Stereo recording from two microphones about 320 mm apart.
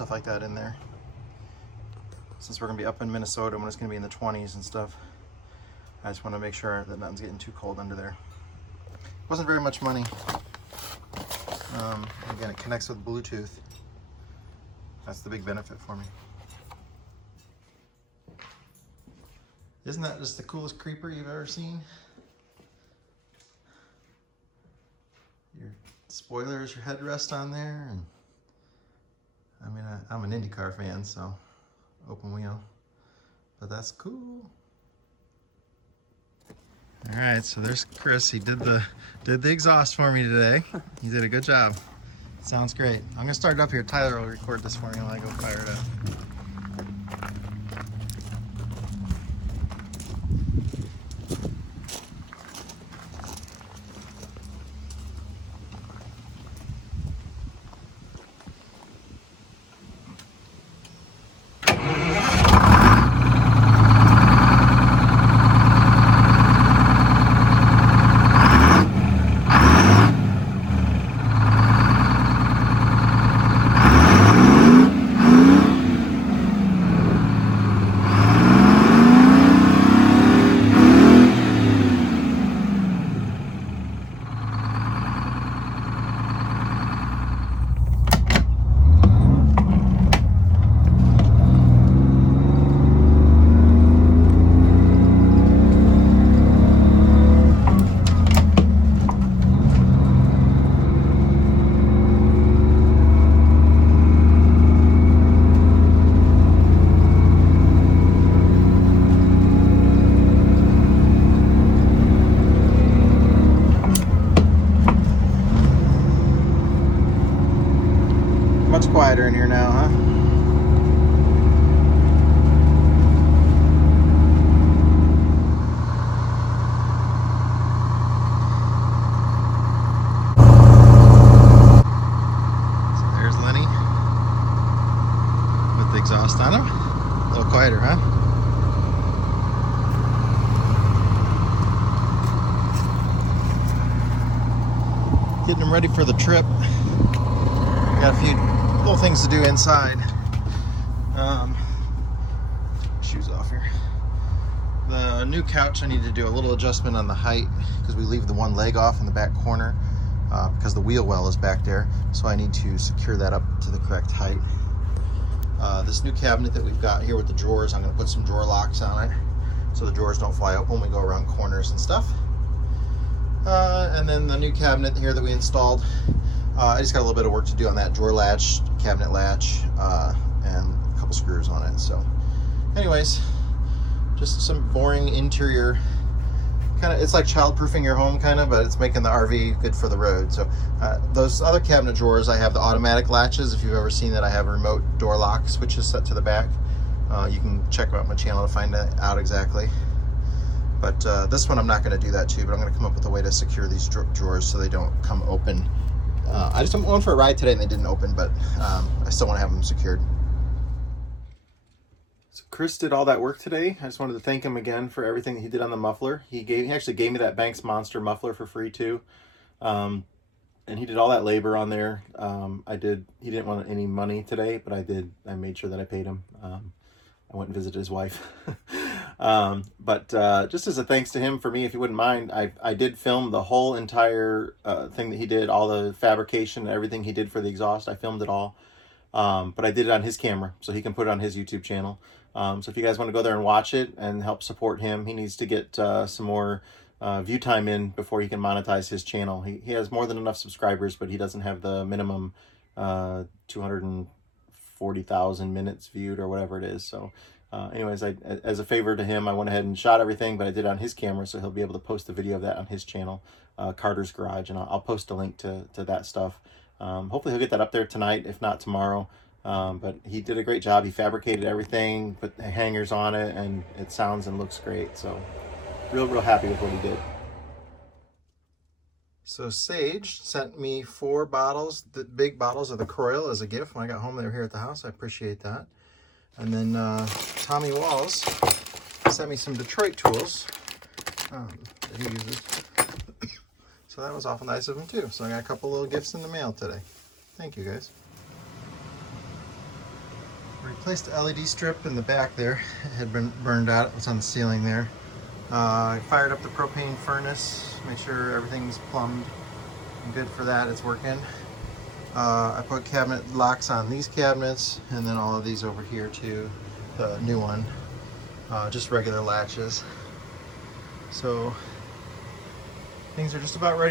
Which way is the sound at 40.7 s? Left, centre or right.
Centre.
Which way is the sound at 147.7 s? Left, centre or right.
Centre.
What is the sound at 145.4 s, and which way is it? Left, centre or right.
Speech, centre.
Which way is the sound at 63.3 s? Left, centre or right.
Centre.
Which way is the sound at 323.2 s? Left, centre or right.
Centre.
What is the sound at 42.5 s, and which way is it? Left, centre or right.
Speech, centre.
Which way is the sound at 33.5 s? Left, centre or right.
Centre.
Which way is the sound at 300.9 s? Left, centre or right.
Centre.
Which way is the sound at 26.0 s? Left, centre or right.
Centre.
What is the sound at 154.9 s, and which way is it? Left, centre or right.
Speech, centre.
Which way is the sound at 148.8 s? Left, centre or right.
Centre.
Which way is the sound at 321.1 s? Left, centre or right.
Centre.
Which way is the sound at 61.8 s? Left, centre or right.
Centre.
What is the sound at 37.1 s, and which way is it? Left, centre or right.
Speech, centre.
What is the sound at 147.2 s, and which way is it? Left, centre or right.
Vehicle, centre.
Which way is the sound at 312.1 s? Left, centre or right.
Centre.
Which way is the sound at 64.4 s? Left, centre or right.
Centre.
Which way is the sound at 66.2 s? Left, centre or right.
Centre.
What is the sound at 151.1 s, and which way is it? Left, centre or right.
Speech, centre.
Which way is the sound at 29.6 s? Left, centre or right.
Centre.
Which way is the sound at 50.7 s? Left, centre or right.
Centre.